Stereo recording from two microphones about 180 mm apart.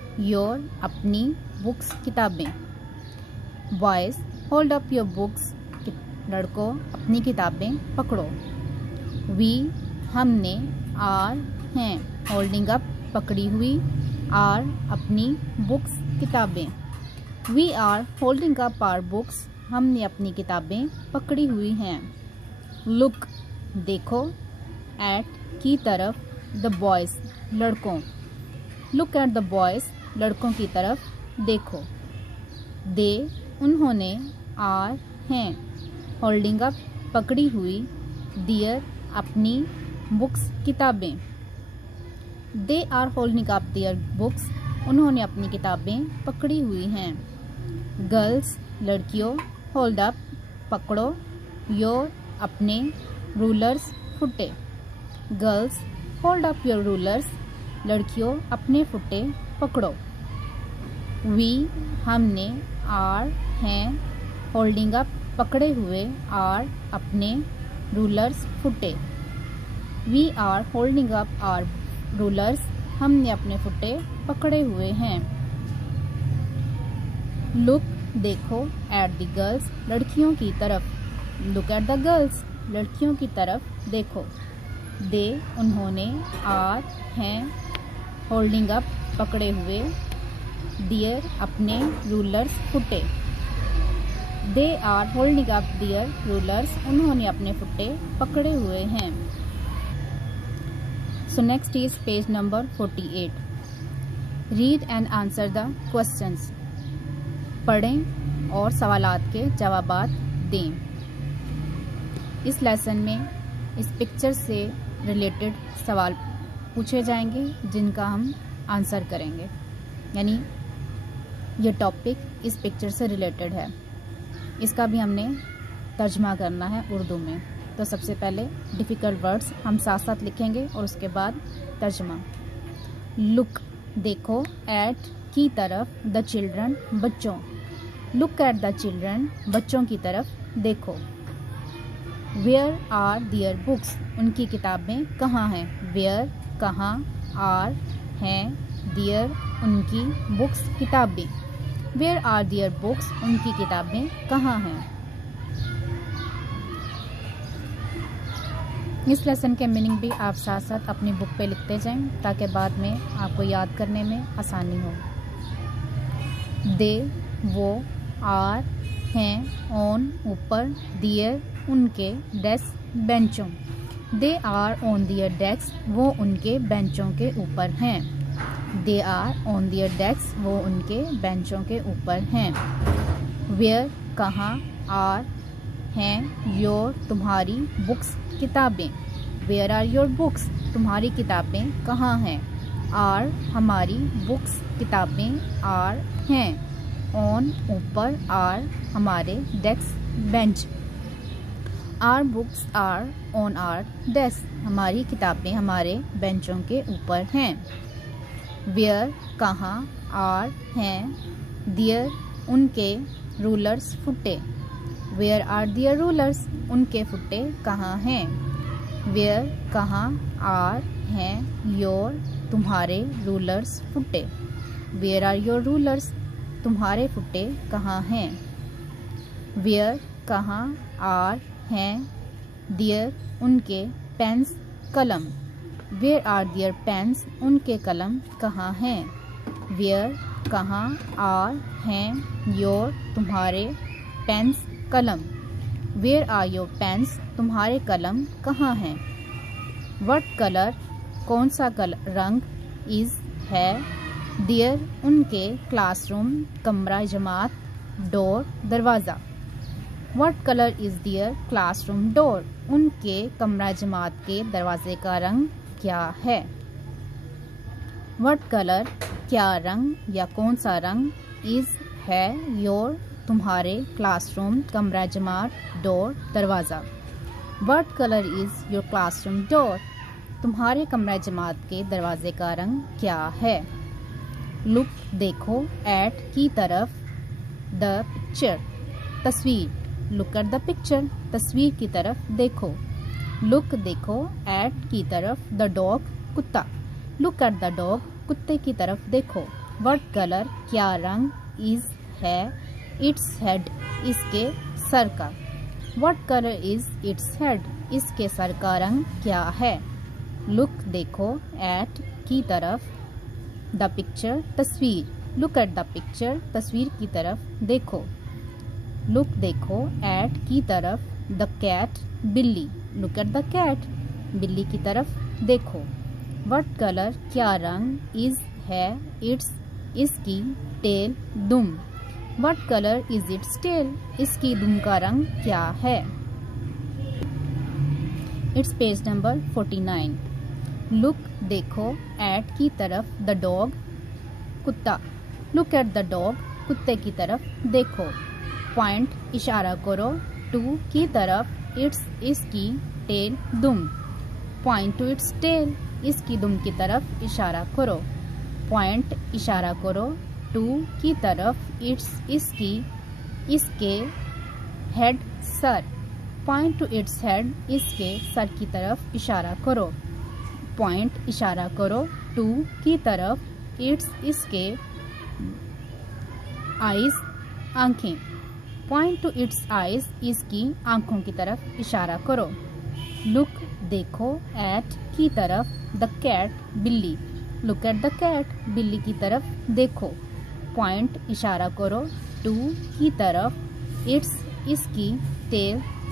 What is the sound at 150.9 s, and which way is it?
A woman's voice, 20° left (ahead or behind).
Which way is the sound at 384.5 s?
25° left (ahead or behind).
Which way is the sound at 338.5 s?
25° left (ahead or behind).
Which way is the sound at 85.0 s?
35° left (ahead or behind).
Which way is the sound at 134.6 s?
25° left (ahead or behind).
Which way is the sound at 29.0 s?
25° left (ahead or behind).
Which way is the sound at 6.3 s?
20° left (ahead or behind).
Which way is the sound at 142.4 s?
20° left (ahead or behind).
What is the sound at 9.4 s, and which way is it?
A woman's voice, 20° left (ahead or behind).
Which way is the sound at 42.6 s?
25° left (ahead or behind).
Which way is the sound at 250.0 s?
20° left (ahead or behind).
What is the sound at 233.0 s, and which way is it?
A woman's voice, 20° left (ahead or behind).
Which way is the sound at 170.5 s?
20° left (ahead or behind).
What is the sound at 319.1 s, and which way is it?
A woman's voice, 25° left (ahead or behind).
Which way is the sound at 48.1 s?
25° left (ahead or behind).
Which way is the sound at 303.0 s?
25° left (ahead or behind).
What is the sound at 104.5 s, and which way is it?
Speech, 25° left (ahead or behind).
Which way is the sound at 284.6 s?
25° left (ahead or behind).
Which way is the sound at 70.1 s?
25° left (ahead or behind).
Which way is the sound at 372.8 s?
25° left (ahead or behind).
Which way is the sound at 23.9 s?
25° left (ahead or behind).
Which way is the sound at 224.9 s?
20° left (ahead or behind).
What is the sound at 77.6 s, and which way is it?
A woman's voice, 25° left (ahead or behind).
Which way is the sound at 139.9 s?
20° left (ahead or behind).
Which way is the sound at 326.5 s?
25° left (ahead or behind).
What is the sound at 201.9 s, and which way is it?
A woman's voice, 20° left (ahead or behind).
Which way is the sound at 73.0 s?
25° left (ahead or behind).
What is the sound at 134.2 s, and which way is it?
A woman's voice, centre (ahead or behind).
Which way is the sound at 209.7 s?
20° left (ahead or behind).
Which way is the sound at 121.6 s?
20° left (ahead or behind).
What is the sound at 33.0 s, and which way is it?
A woman's voice, 25° left (ahead or behind).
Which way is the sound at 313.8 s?
25° left (ahead or behind).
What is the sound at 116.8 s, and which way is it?
A woman's voice, 20° left (ahead or behind).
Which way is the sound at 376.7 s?
25° left (ahead or behind).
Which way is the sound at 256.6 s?
20° left (ahead or behind).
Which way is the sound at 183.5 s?
20° left (ahead or behind).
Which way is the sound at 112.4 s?
20° left (ahead or behind).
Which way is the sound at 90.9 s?
30° left (ahead or behind).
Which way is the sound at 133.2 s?
20° left (ahead or behind).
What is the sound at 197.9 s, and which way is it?
Speech, 20° left (ahead or behind).